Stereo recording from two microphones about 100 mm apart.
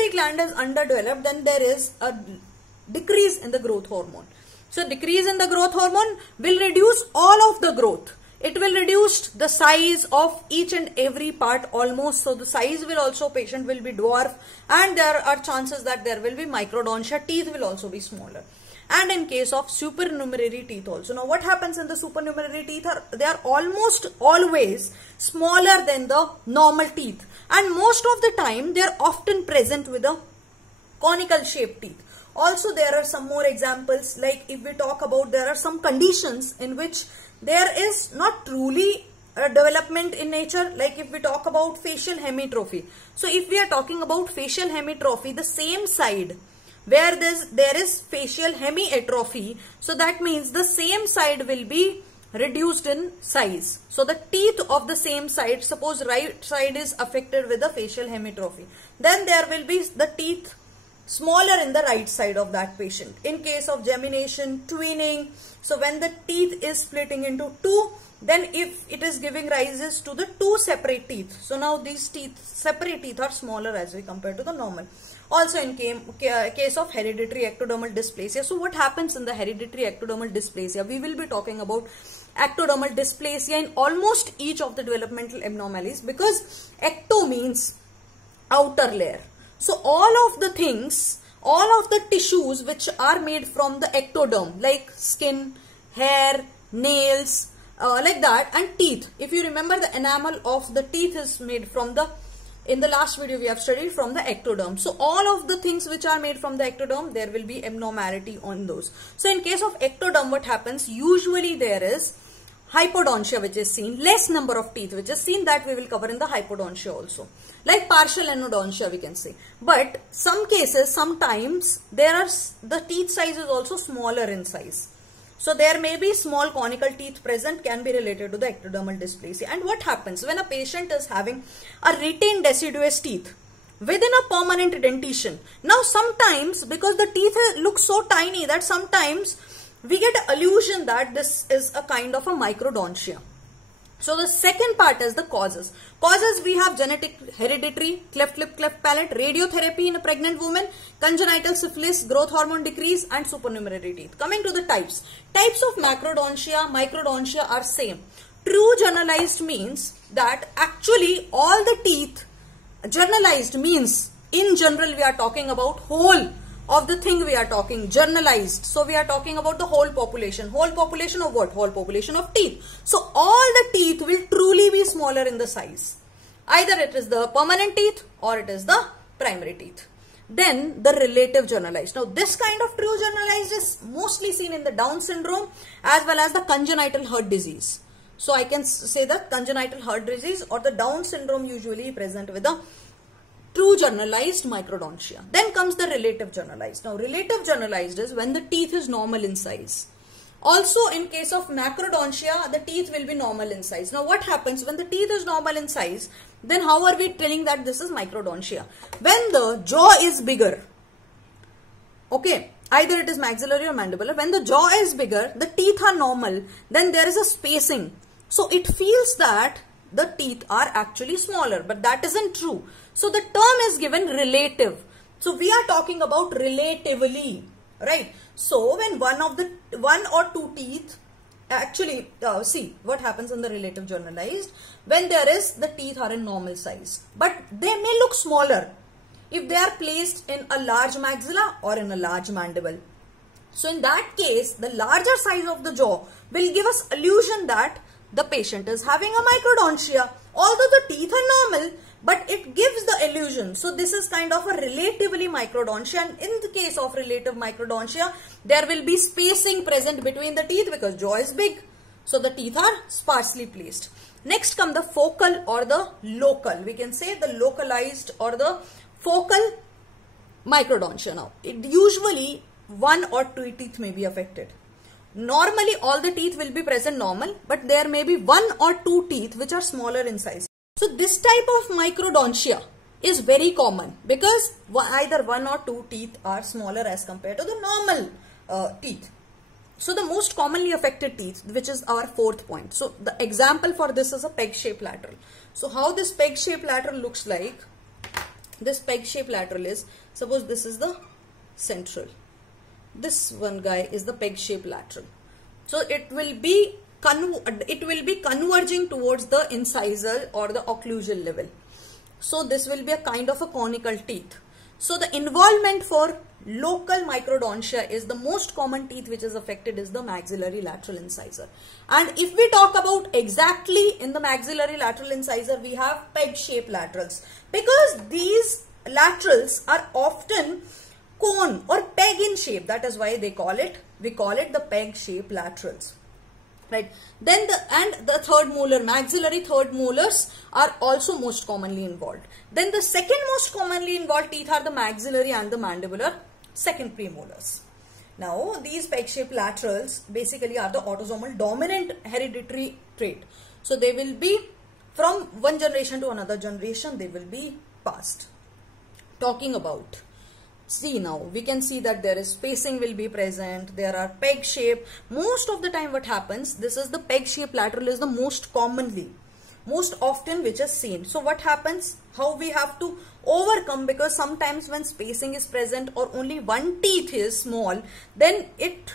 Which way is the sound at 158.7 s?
20° left (ahead or behind).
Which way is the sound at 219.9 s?
30° left (ahead or behind).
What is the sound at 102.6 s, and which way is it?
A woman's voice, 55° left (ahead or behind).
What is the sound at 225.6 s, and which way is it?
A woman's voice, 45° right (ahead or behind).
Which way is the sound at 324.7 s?
25° right (ahead or behind).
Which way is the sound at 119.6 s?
25° left (ahead or behind).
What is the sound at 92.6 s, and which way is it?
A woman's voice, 50° left (ahead or behind).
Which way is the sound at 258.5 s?
Centre (ahead or behind).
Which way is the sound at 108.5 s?
25° left (ahead or behind).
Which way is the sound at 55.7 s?
Centre (ahead or behind).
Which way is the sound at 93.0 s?
30° left (ahead or behind).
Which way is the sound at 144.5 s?
30° left (ahead or behind).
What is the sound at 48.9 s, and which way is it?
A woman's voice, centre (ahead or behind).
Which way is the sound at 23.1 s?
15° right (ahead or behind).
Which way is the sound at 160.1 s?
5° right (ahead or behind).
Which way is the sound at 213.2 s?
30° left (ahead or behind).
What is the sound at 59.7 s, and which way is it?
A woman's voice, 10° right (ahead or behind).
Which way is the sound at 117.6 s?
35° left (ahead or behind).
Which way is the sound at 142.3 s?
30° left (ahead or behind).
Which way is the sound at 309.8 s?
40° left (ahead or behind).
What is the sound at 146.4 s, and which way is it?
A woman's voice, 30° left (ahead or behind).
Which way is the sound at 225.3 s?
30° right (ahead or behind).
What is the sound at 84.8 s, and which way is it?
A woman's voice, 20° left (ahead or behind).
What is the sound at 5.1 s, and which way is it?
A woman's voice, 15° left (ahead or behind).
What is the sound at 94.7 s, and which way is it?
Speech, 40° left (ahead or behind).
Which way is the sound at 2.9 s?
25° left (ahead or behind).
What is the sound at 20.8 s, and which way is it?
Speech, 25° right (ahead or behind).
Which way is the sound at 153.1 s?
20° left (ahead or behind).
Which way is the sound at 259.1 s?
35° left (ahead or behind).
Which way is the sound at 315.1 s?
25° left (ahead or behind).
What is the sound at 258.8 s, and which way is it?
A woman's voice, 20° left (ahead or behind).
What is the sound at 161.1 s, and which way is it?
A woman's voice, 20° left (ahead or behind).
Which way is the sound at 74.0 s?
25° right (ahead or behind).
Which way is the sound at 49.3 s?
15° left (ahead or behind).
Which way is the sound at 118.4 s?
55° left (ahead or behind).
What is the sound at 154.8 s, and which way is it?
A woman's voice, 55° left (ahead or behind).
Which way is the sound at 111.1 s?
15° left (ahead or behind).